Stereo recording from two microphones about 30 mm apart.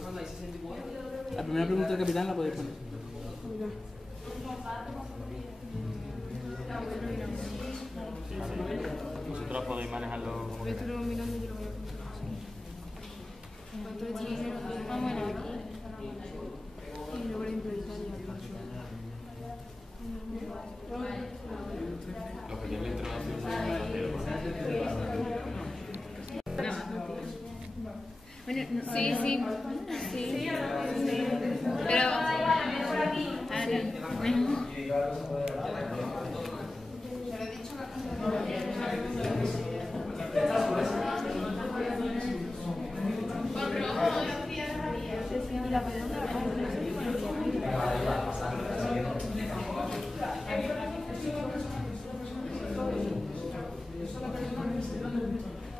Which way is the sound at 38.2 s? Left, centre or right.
Centre.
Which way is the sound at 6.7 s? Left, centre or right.
Centre.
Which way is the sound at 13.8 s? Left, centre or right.
Centre.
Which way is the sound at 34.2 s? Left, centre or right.
Centre.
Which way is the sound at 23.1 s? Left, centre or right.
Centre.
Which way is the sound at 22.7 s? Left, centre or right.
Centre.